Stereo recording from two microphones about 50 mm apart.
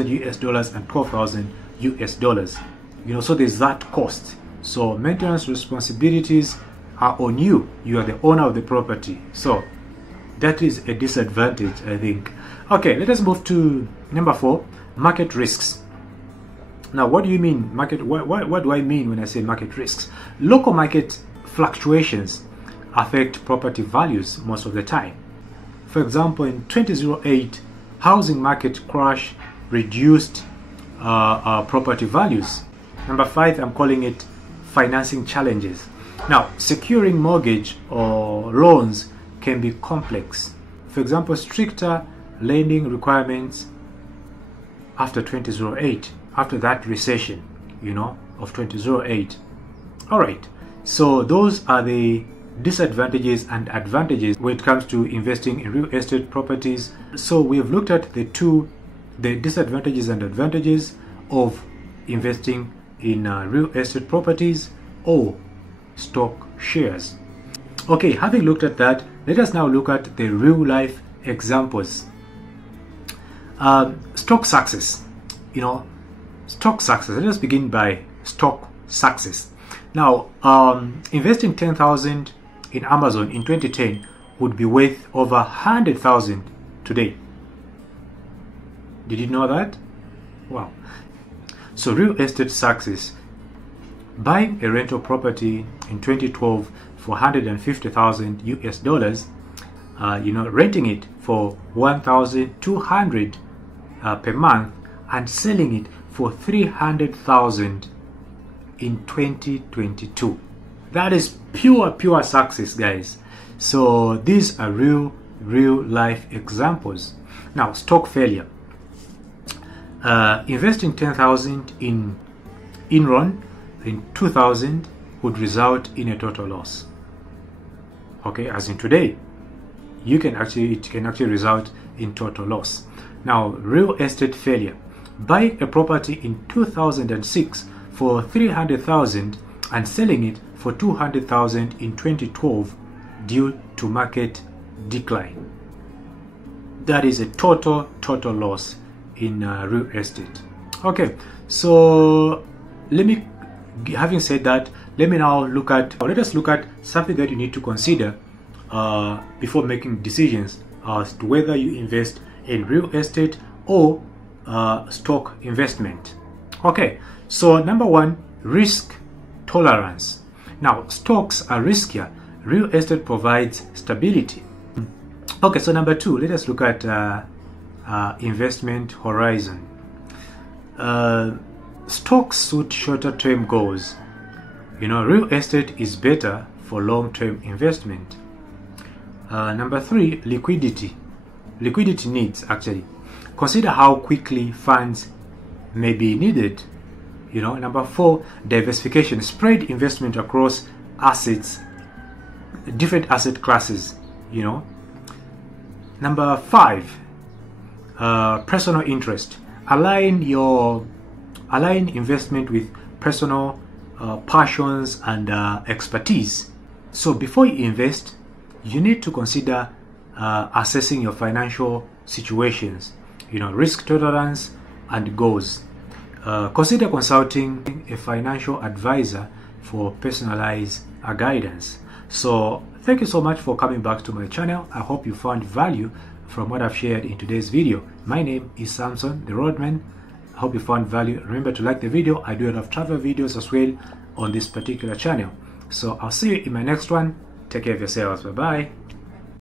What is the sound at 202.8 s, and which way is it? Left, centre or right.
Speech, left.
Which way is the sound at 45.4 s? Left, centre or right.
Left.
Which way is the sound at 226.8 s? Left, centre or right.
Left.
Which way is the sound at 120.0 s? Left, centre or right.
Left.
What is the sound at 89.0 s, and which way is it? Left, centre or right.
Speech, left.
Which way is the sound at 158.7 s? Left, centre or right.
Centre.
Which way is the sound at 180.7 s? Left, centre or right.
Left.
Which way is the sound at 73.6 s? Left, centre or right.
Left.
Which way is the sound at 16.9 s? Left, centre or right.
Left.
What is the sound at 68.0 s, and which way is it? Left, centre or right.
Speech, left.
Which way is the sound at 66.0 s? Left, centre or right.
Left.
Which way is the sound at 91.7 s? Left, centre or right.
Left.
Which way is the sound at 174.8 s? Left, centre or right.
Centre.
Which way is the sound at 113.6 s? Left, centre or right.
Left.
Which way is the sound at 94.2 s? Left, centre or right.
Left.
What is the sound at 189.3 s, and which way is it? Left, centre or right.
Speech, left.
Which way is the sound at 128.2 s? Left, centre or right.
Left.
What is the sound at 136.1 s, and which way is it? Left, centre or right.
Speech, left.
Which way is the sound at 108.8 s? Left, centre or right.
Left.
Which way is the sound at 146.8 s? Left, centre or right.
Left.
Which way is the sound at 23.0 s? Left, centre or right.
Left.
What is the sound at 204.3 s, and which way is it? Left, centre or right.
Speech, left.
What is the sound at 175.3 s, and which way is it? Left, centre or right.
Speech, left.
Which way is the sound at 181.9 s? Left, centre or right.
Left.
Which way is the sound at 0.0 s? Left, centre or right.
Left.